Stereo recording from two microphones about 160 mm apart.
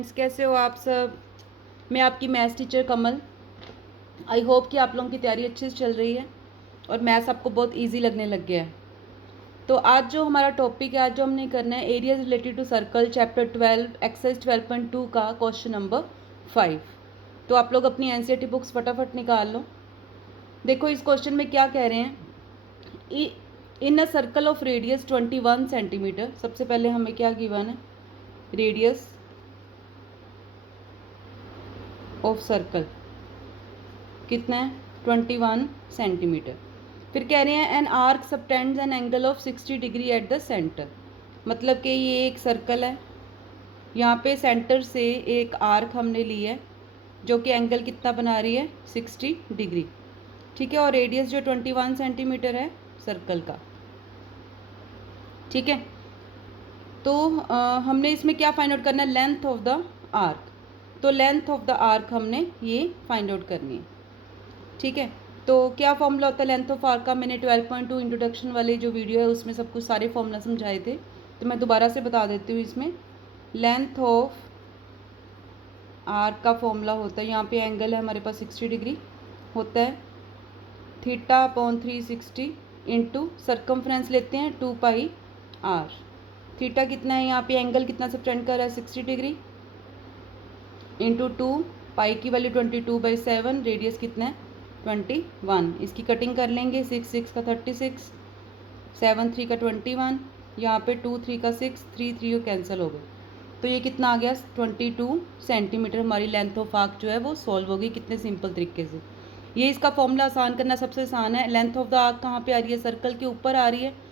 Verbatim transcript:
कैसे हो आप सब। मैं आपकी maths teacher Kamal. I hope कि आप लोगों की तैयारी अच्छे से चल रही है और मैथ्स आपको बहुत इजी लगने लग गया है। तो आज जो हमारा टॉपिक है, आज जो हमने करना है areas related to circle, chapter twelve exercise twelve point two का क्वेश्चन नंबर फाइव। तो आप लोग अपनी एनसीईआरटी बुक्स फटाफट निकाल लो। देखो इस क्वेश्चन में क्या कह रहे हैं, इन a circle of radius twenty one centimetre. सबसे पहले हमें क्या गिवन है, रेडियस ऑफ सर्कल कितना है, ट्वेंटी वन सेंटीमीटर। फिर कह रहे हैं an arc subtends an angle of sixty degree at the centre. मतलब कि ये एक सर्कल है, यहाँ पे सेंटर से एक आर्क हमने ली है जो कि एंगल कितना बना रही है, सिक्सटी डिग्री। ठीक है, और रेडियस जो ट्वेंटी वन सेंटीमीटर है सर्कल का। ठीक है, तो आ, हमने इसमें क्या फाइंड आउट करना है, लेंथ ऑफ द आर्क। तो लेंथ ऑफ द आर्क हमने ये फाइंड आउट करनी है। ठीक है, तो क्या फॉर्मूला होता है लेंथ ऑफ आर्क का, मैंने ट्वेल्व पॉइंट टू इंट्रोडक्शन वाले जो वीडियो है उसमें सब कुछ सारे फॉर्मूला समझाए थे, तो मैं दोबारा से बता देती हूँ। इसमें लेंथ ऑफ आर्क का फॉर्मूला होता है, यहाँ पे एंगल है हमारे पास सिक्सटी डिग्री, होता है theta upon three sixty into circumference लेते हैं टू पाई आर। थीटा कितना है, यहाँ पे एंगल कितना सबटेंड कर रहा है, सिक्सटी डिग्री इंटू टू, पाई की value twenty two by seven, radius कितना है ट्वेंटी वन। इसकी कटिंग कर लेंगे, सिक्स सिक्स का थर्टी सिक्स, सेवन थ्री का ट्वेंटी वन, यहाँ पे टू थ्री का सिक्स, थ्री थ्री कैंसिल हो गए। तो ये कितना आ गया, ट्वेंटी टू सेंटीमीटर हमारी लेंथ ऑफ आर्क जो है वो सॉल्व होगी। कितने सिंपल तरीके से, ये इसका फॉर्मूला आसान करना सबसे आसान है। लेंथ ऑफ द आर्क कहाँ पे आ रही है, सर्कल के ऊपर आ रही है,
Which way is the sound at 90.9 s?
25° right (ahead or behind).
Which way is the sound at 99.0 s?
35° right (ahead or behind).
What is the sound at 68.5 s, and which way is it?
A woman's voice, 35° right (ahead or behind).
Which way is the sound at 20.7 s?
30° right (ahead or behind).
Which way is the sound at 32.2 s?
30° right (ahead or behind).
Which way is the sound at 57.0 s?
30° right (ahead or behind).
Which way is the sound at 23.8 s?
35° right (ahead or behind).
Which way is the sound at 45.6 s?
40° right (ahead or behind).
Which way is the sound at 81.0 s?
30° right (ahead or behind).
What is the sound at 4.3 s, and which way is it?
A woman's voice, 30° right (ahead or behind).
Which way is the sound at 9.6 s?
35° right (ahead or behind).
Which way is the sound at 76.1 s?
30° right (ahead or behind).